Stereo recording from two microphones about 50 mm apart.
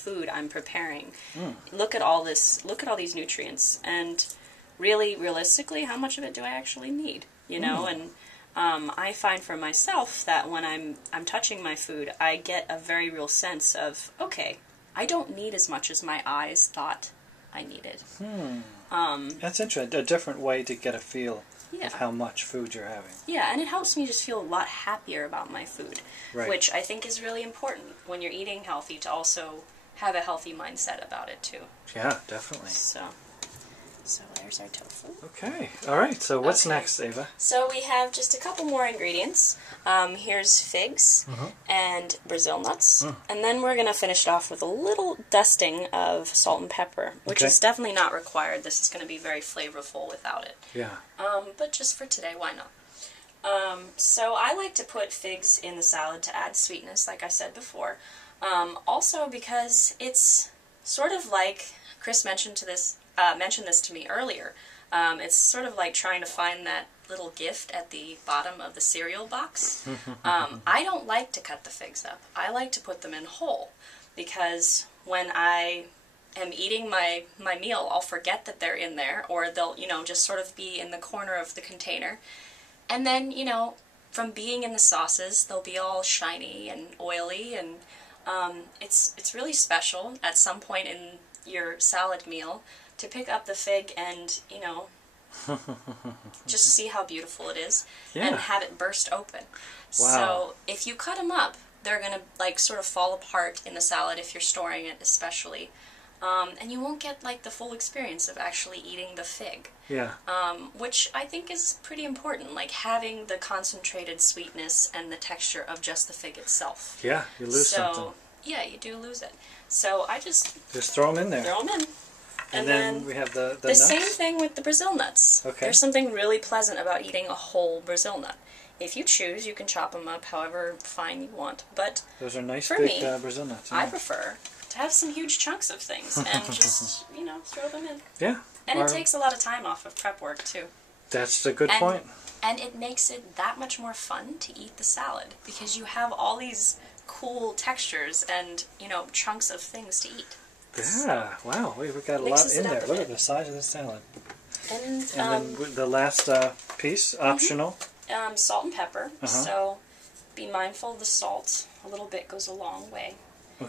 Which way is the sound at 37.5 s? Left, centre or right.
Centre.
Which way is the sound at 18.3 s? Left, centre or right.
Left.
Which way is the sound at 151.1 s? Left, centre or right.
Centre.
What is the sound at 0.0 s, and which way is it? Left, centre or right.
Speech, left.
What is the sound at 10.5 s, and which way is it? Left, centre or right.
Speech, left.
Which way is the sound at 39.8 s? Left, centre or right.
Left.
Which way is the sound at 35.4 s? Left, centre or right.
Left.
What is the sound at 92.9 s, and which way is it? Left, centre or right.
A woman's voice, centre.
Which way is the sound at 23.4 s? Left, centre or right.
Left.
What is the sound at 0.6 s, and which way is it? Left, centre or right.
A woman's voice, left.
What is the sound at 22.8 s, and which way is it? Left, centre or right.
Speech, centre.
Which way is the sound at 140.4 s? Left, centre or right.
Centre.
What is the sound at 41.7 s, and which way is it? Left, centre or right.
A woman's voice, left.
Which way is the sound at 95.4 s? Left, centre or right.
Left.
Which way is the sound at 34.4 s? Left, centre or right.
Left.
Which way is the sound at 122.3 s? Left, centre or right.
Centre.